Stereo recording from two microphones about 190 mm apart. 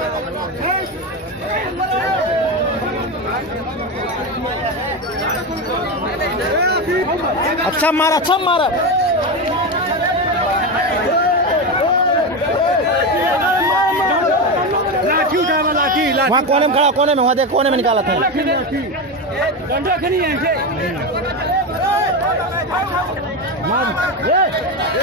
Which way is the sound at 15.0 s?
50° right (ahead or behind).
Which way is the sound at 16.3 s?
30° right (ahead or behind).